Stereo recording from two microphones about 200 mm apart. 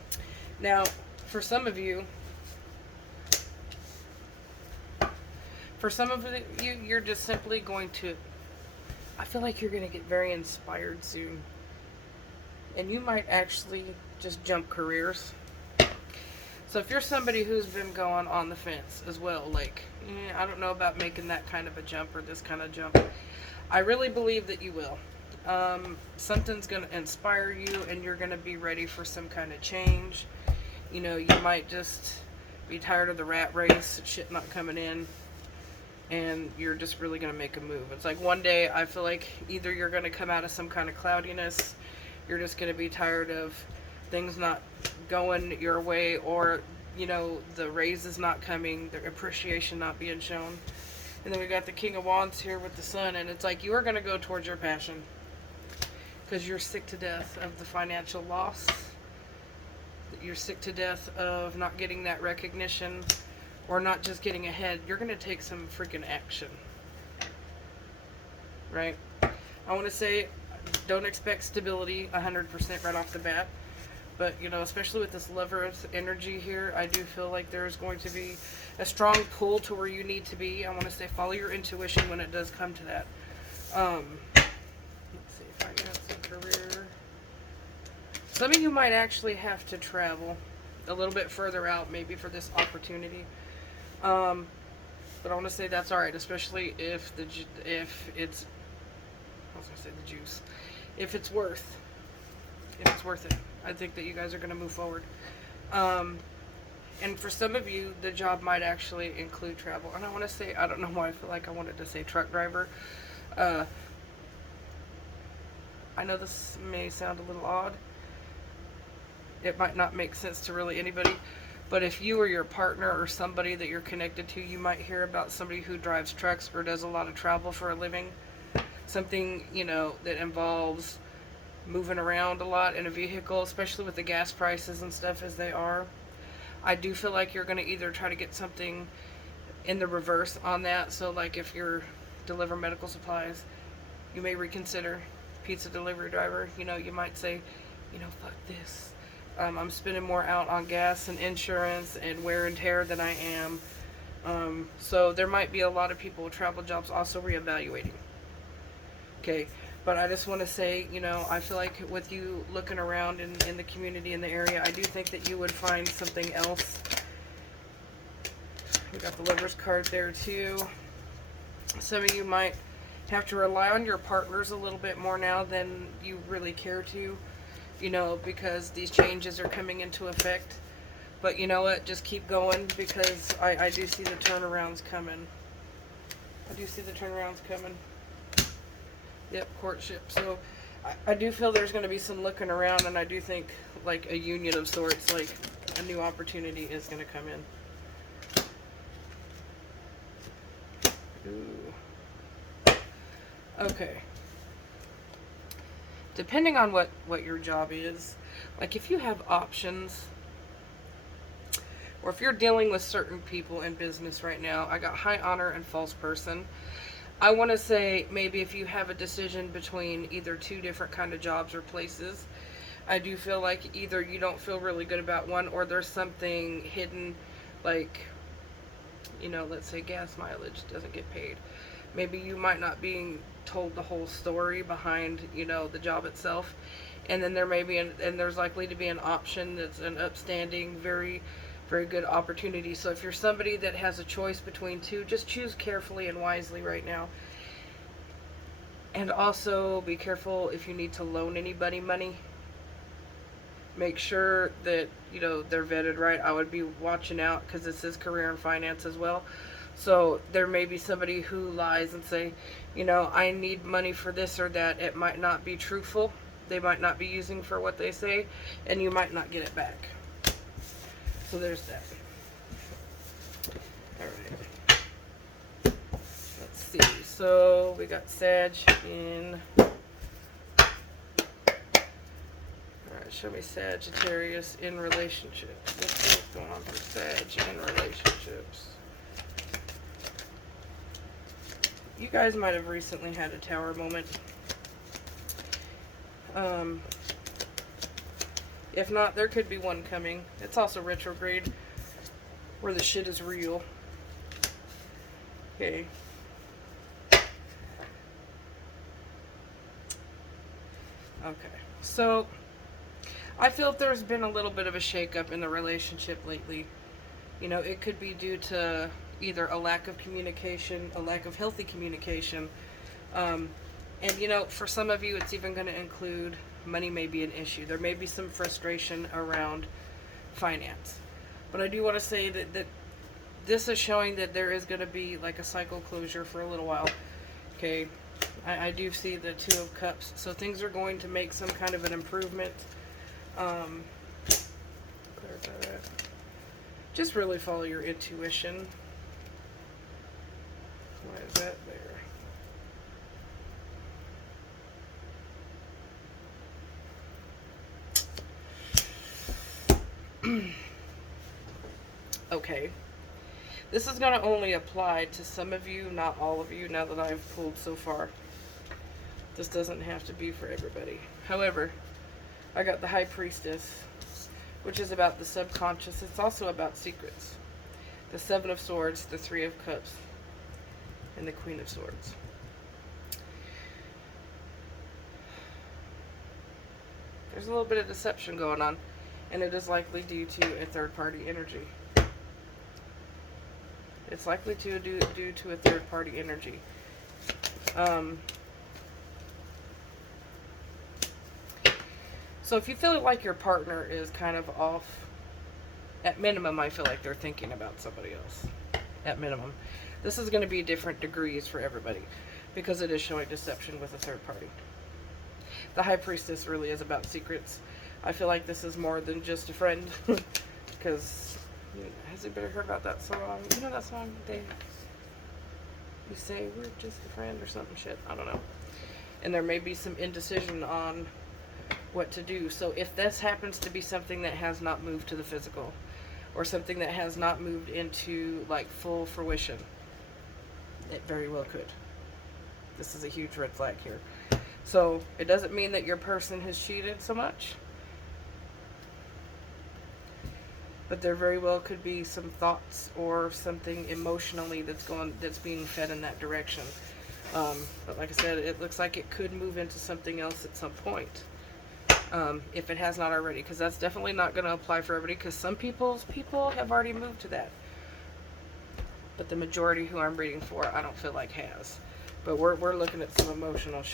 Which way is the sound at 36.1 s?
10° left (ahead or behind).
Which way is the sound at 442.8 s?
15° left (ahead or behind).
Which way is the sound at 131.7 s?
Centre (ahead or behind).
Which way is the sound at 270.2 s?
65° left (ahead or behind).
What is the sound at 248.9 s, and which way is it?
Speech, centre (ahead or behind).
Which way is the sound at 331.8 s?
10° left (ahead or behind).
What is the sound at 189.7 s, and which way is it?
Speech, centre (ahead or behind).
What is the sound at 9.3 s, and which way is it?
Speech, 10° left (ahead or behind).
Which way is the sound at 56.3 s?
Centre (ahead or behind).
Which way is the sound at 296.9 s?
55° left (ahead or behind).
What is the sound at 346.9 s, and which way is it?
Speech, 10° left (ahead or behind).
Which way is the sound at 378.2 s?
10° left (ahead or behind).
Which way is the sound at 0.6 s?
5° left (ahead or behind).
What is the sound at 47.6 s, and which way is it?
Speech, 5° left (ahead or behind).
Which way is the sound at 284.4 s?
5° left (ahead or behind).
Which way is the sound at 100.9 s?
5° left (ahead or behind).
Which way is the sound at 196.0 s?
10° left (ahead or behind).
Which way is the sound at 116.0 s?
10° left (ahead or behind).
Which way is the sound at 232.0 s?
5° right (ahead or behind).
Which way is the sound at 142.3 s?
5° left (ahead or behind).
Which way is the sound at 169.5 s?
15° left (ahead or behind).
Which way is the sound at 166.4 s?
55° left (ahead or behind).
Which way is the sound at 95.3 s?
10° left (ahead or behind).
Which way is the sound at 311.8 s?
10° left (ahead or behind).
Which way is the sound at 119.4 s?
10° left (ahead or behind).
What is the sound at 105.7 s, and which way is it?
Speech, 5° left (ahead or behind).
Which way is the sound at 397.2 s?
55° left (ahead or behind).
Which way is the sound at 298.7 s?
10° left (ahead or behind).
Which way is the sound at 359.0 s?
5° left (ahead or behind).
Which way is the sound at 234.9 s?
Centre (ahead or behind).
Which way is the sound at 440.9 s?
15° left (ahead or behind).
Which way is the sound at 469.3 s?
20° left (ahead or behind).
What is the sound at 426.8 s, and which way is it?
Speech, 10° left (ahead or behind).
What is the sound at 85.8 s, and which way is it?
Typewriter, 55° left (ahead or behind).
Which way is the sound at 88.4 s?
10° left (ahead or behind).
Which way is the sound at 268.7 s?
10° left (ahead or behind).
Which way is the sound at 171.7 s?
10° left (ahead or behind).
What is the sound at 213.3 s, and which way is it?
Speech, 5° left (ahead or behind).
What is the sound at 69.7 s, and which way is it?
Speech, 5° left (ahead or behind).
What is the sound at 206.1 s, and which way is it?
Speech, 5° left (ahead or behind).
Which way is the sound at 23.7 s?
5° left (ahead or behind).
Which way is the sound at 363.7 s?
5° left (ahead or behind).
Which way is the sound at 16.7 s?
5° left (ahead or behind).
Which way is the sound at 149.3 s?
5° left (ahead or behind).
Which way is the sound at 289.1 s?
50° left (ahead or behind).